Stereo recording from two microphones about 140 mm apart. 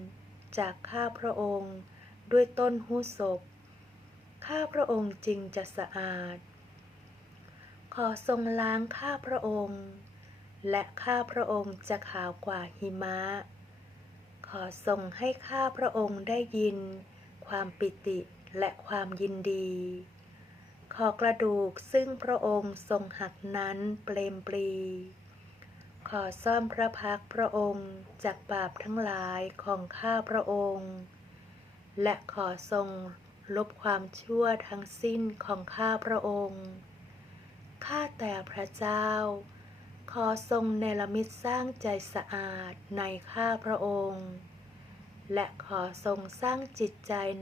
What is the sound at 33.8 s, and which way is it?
A woman's voice, 45° right (ahead or behind).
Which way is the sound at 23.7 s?
15° right (ahead or behind).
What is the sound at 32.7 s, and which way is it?
Speech, 20° right (ahead or behind).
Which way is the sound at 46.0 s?
20° right (ahead or behind).